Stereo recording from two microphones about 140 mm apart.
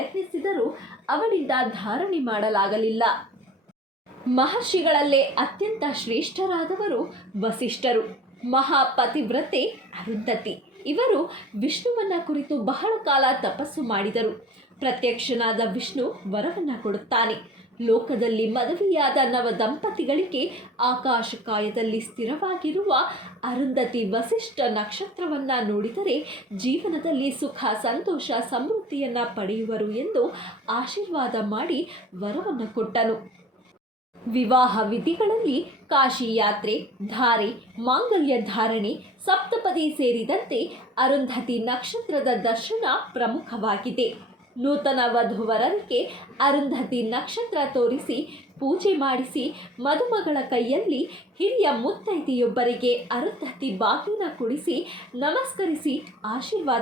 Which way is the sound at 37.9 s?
35° right (ahead or behind).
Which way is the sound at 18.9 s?
40° right (ahead or behind).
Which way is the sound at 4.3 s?
40° right (ahead or behind).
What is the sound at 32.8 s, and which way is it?
A woman's voice, 40° right (ahead or behind).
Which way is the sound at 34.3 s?
40° right (ahead or behind).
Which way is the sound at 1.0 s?
30° right (ahead or behind).